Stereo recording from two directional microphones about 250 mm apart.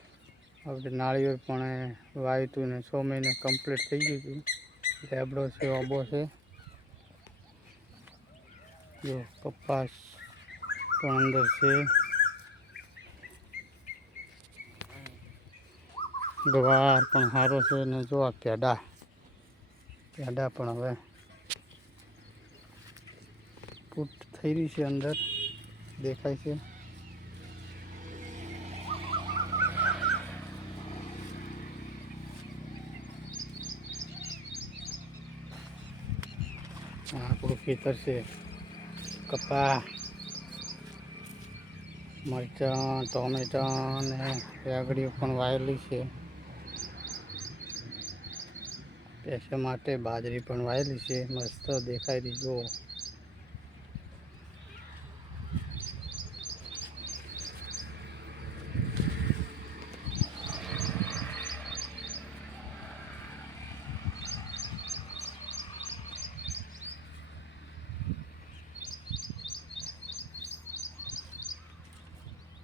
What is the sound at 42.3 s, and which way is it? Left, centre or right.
Speech, centre.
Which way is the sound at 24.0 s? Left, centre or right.
Centre.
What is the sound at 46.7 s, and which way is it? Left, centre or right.
Chirp, right.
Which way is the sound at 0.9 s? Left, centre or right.
Centre.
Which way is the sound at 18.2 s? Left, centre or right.
Centre.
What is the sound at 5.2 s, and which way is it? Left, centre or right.
Speech, centre.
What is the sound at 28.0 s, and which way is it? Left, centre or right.
Vehicle, right.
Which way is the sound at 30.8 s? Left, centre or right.
Left.